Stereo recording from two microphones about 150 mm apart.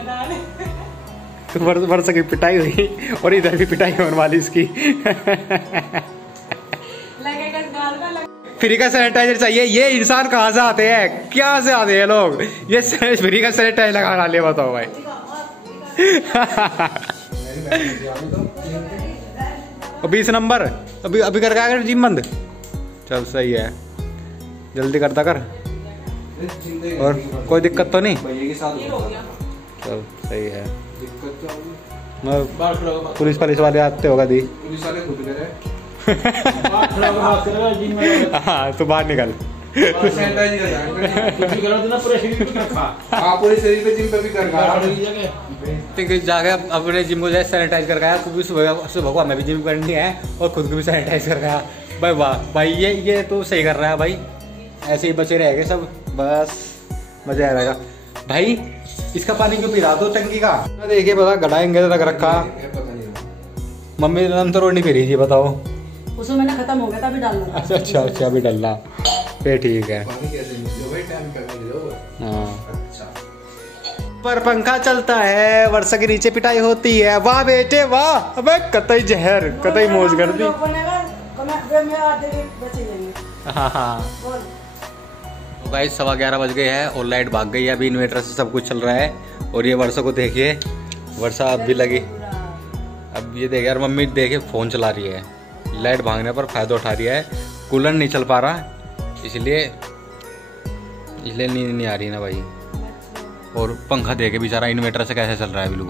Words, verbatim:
वर्षा की पिटाई हुई और इधर भी पिटाई होने वाली इसकी। फ्री का सैनिटाइजर चाहिए। ये इंसान कहाँ से आते हैं, क्या से आते हैं लोग, ये फ्री का सैनिटाइजर लगा डाले, बताओ भाई। बीस नंबर अभी अभी कर क्या कर जिम बंद, चल सही है, जल्दी करता कर। और कोई दिक्कत तो नहीं, चल सही है। पुलिस पुलिस वाले आते होगा दी, पुलिस वाले खुद करे। हाँ तो बाहर निकल। जाके अपने जिम को जाए सैनिटाइज कर गया, क्योंकि सुबह सुबह को हमें भी जिम करनी है और खुद को भी सैनिटाइज कर गया। भाई वाह भाई, ये ये तो सही कर रहा है भाई, ऐसे ही बचे रहेंगे सब, बस मजा आ रहेगा भाई। इसका पानी क्यों पिला दो टंकी का, देखिए पता गड़ाएंगे रख रखा। मम्मी ने तो रोड नहीं फिरी जी, बताओ उसमें मैंने खत्म हो गया था, अभी डालना। अच्छा अच्छा अच्छा अभी डालना, फिर ठीक है। पर पंखा चलता है, वर्षा के नीचे पिटाई होती है। वाह बेटे वाह, अबे कतई जहर कतई मौज कर दी। हाँ हाँ भाई सवा ग्यारह बज गए हैं और लाइट भाग गई है, अभी इन्वर्टर से सब कुछ चल रहा है। और ये वर्षा को देखिए, वर्षा अब भी लगी, अब ये देखे यार मम्मी देखे फोन चला रही है, लाइट भागने पर फायदा उठा रही है। कूलर नहीं चल पा रहा इसलिए इसलिए नींद नहीं आ रही ना भाई। और पंखा देखे बेचारा इन्वर्टर से कैसे चल रहा है बिल्कुल।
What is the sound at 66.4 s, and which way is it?
A man's voice, centre (ahead or behind).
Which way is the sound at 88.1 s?
25° left (ahead or behind).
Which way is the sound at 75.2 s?
20° left (ahead or behind).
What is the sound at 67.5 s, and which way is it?
Speech, 25° left (ahead or behind).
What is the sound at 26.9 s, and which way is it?
A man's voice, 15° left (ahead or behind).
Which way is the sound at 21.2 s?
Centre (ahead or behind).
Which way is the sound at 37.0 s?
30° left (ahead or behind).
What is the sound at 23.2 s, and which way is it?
A man's voice, 15° left (ahead or behind).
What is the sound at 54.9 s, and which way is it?
A man's voice, 35° right (ahead or behind).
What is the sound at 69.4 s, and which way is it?
Speech, 20° left (ahead or behind).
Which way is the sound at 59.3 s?
20° right (ahead or behind).